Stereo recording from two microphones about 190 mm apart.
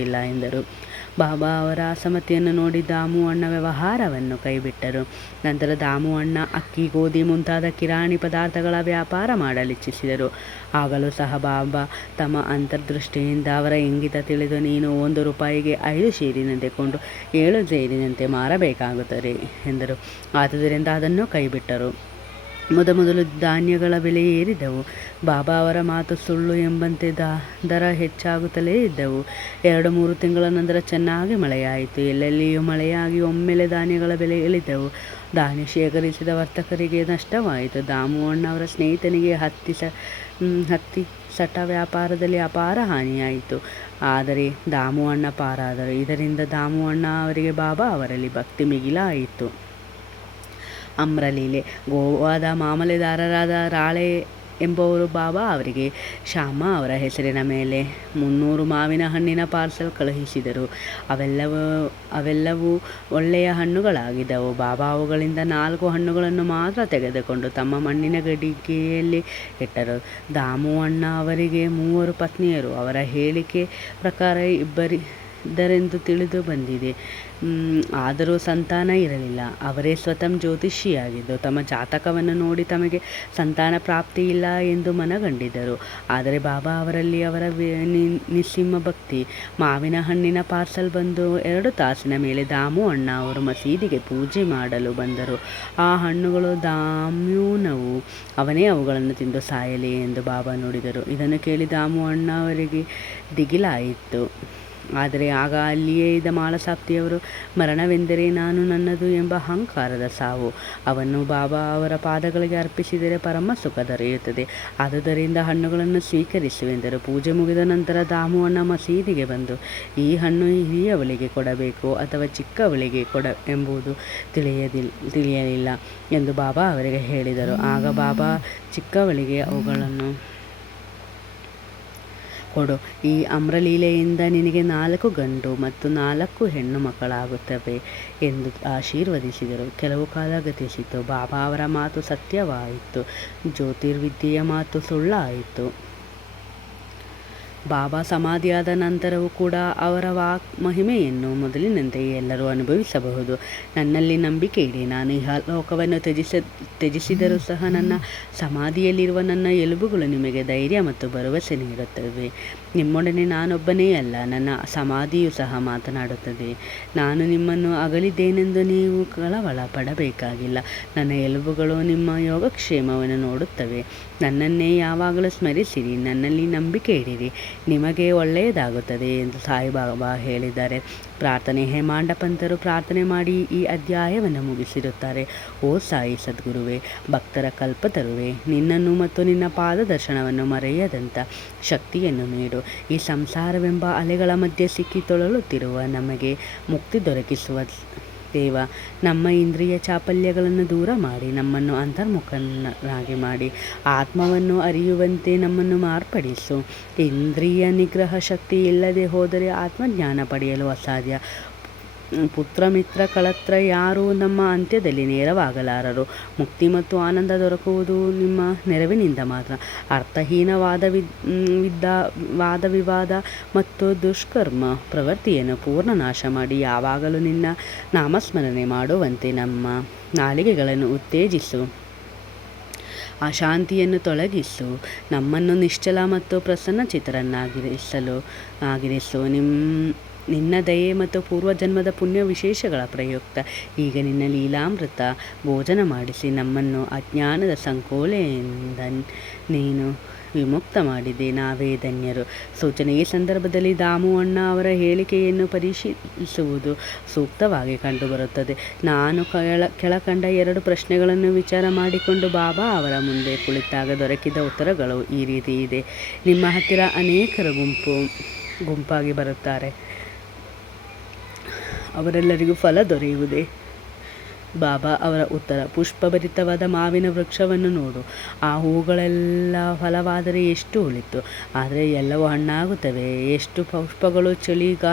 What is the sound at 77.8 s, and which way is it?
Speech, 5° left (ahead or behind).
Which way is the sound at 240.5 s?
Centre (ahead or behind).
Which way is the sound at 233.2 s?
Centre (ahead or behind).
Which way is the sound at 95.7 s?
10° left (ahead or behind).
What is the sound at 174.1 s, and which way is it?
Speech, 5° left (ahead or behind).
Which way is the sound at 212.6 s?
15° left (ahead or behind).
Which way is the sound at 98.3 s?
10° left (ahead or behind).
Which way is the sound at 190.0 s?
15° left (ahead or behind).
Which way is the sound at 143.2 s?
15° left (ahead or behind).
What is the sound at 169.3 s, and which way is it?
Speech, 5° left (ahead or behind).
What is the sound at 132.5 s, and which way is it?
Speech, 15° left (ahead or behind).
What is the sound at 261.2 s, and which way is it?
Speech, 10° left (ahead or behind).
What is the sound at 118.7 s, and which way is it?
Speech, 10° left (ahead or behind).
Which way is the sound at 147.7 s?
5° left (ahead or behind).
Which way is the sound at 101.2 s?
10° left (ahead or behind).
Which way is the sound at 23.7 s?
10° left (ahead or behind).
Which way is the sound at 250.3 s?
5° left (ahead or behind).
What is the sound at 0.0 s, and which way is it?
Speech, 10° left (ahead or behind).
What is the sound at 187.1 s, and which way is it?
Speech, 15° left (ahead or behind).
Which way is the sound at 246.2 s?
10° left (ahead or behind).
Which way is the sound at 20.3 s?
10° left (ahead or behind).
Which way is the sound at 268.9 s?
10° left (ahead or behind).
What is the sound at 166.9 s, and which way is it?
Speech, 5° left (ahead or behind).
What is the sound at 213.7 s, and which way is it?
Speech, 15° left (ahead or behind).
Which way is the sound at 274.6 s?
10° left (ahead or behind).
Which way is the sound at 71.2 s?
5° left (ahead or behind).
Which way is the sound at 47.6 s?
15° left (ahead or behind).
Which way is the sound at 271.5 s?
10° left (ahead or behind).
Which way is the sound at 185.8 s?
10° left (ahead or behind).